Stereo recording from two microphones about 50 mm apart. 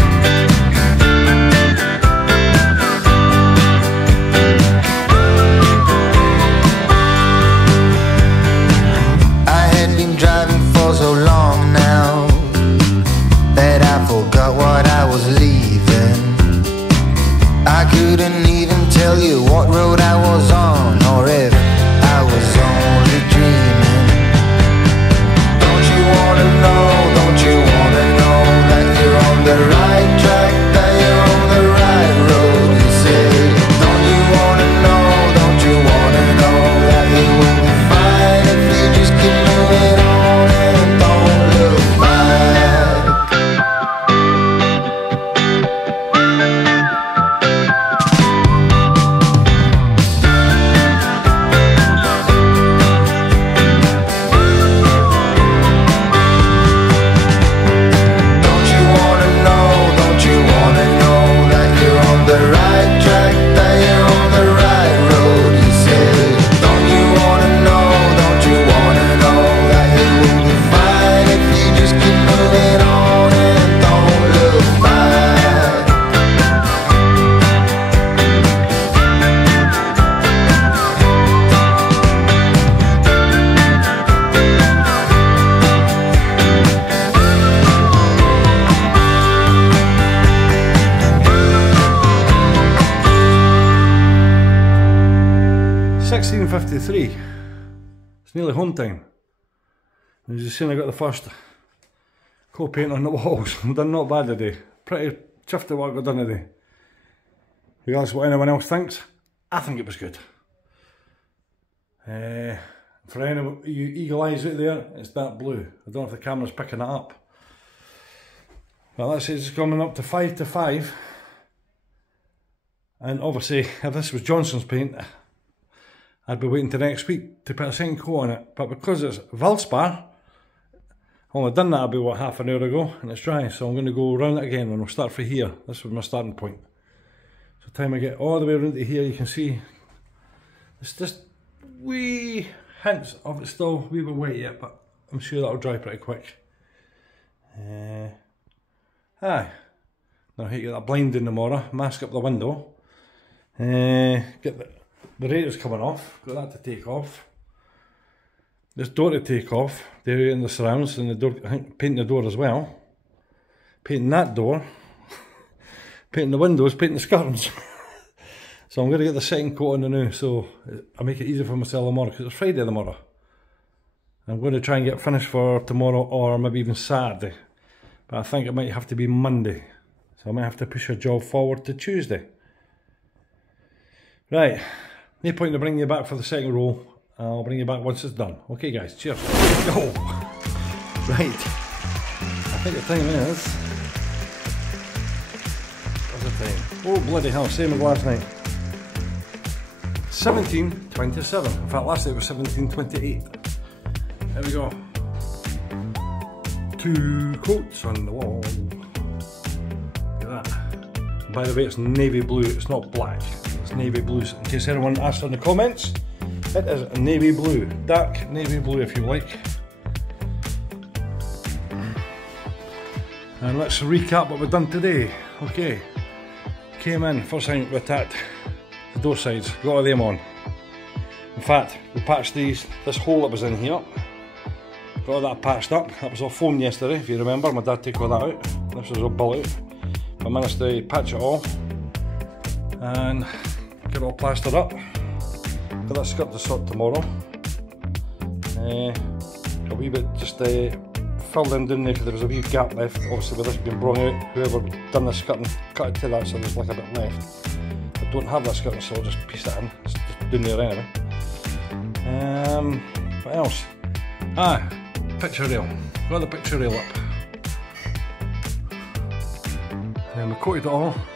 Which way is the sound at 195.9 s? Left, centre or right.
Centre.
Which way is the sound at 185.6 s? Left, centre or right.
Centre.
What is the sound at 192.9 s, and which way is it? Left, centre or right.
Speech, centre.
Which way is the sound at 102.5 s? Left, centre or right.
Centre.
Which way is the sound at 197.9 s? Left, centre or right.
Centre.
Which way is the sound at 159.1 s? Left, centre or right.
Centre.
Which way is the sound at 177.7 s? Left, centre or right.
Left.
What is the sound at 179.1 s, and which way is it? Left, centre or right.
Speech, left.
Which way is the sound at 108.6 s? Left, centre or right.
Left.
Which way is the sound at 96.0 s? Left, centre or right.
Centre.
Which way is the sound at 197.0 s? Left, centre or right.
Left.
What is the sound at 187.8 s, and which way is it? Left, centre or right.
Speech, right.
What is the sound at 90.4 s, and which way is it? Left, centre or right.
Music, centre.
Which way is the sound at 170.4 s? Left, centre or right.
Right.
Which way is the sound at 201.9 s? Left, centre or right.
Left.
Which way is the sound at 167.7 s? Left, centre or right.
Centre.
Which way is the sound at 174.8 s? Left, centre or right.
Left.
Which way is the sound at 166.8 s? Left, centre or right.
Right.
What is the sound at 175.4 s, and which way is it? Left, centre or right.
Speech, centre.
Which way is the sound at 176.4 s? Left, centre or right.
Left.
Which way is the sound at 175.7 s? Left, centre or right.
Left.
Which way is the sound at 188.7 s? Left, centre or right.
Centre.